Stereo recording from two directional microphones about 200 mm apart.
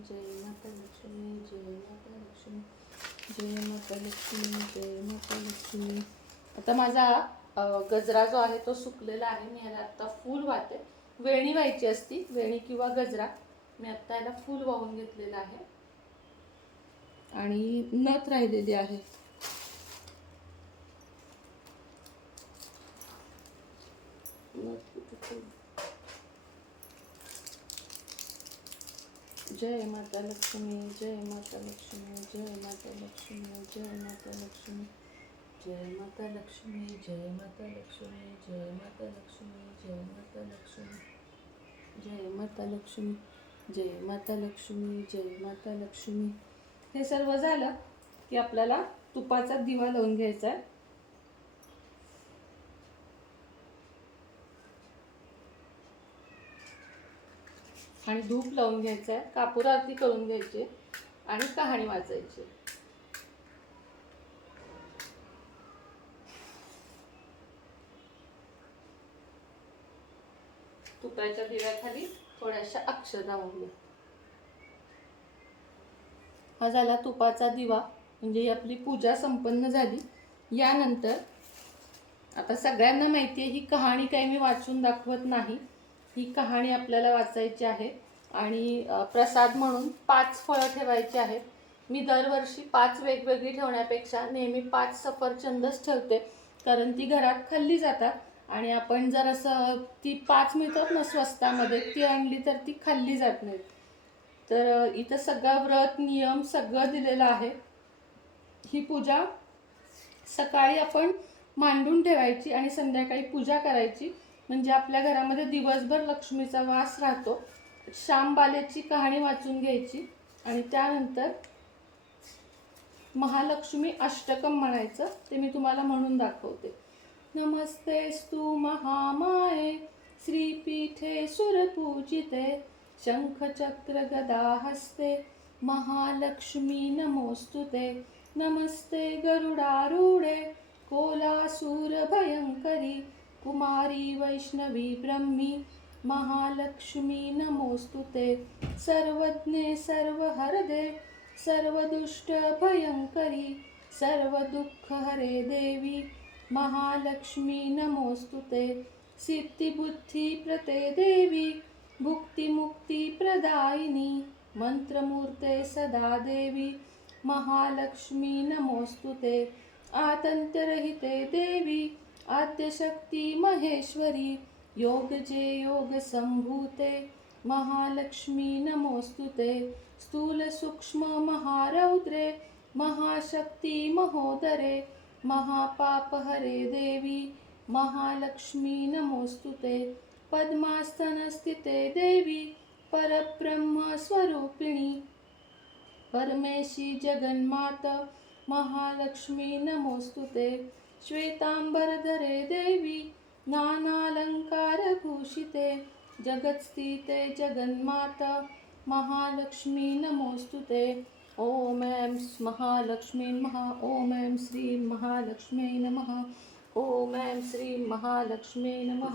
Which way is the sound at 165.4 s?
35° left (ahead or behind).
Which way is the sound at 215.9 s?
40° left (ahead or behind).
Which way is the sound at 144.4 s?
35° left (ahead or behind).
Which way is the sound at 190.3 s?
35° left (ahead or behind).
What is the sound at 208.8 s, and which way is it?
Speech, 40° left (ahead or behind).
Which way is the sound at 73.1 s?
20° left (ahead or behind).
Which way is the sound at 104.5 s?
40° left (ahead or behind).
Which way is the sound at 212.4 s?
25° left (ahead or behind).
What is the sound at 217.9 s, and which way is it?
Speech, 20° left (ahead or behind).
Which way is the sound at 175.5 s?
40° left (ahead or behind).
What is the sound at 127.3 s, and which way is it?
A woman's voice, 40° left (ahead or behind).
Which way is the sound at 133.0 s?
35° left (ahead or behind).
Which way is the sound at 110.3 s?
40° left (ahead or behind).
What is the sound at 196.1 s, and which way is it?
Speech, 35° left (ahead or behind).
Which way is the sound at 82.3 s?
45° left (ahead or behind).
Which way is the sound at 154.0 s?
35° left (ahead or behind).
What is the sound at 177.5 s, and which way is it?
Speech, 35° left (ahead or behind).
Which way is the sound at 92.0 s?
25° left (ahead or behind).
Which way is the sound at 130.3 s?
40° left (ahead or behind).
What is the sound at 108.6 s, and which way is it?
A woman's voice, 35° left (ahead or behind).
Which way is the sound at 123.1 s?
40° left (ahead or behind).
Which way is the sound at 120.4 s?
40° left (ahead or behind).